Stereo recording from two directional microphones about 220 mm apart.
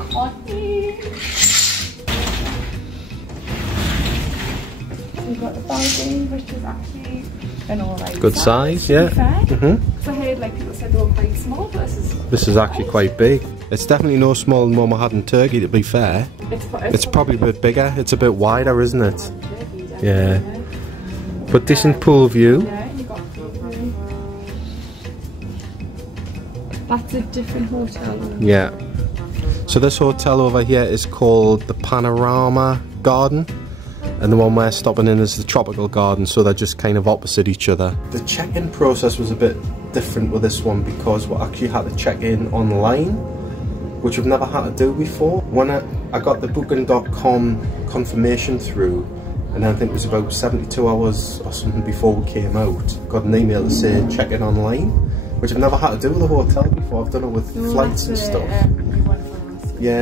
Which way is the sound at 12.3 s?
5° right (ahead or behind).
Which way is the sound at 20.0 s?
10° right (ahead or behind).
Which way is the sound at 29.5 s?
20° right (ahead or behind).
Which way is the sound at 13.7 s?
30° right (ahead or behind).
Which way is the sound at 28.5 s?
5° right (ahead or behind).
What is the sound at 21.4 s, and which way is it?
Speech, 5° right (ahead or behind).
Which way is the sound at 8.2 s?
5° right (ahead or behind).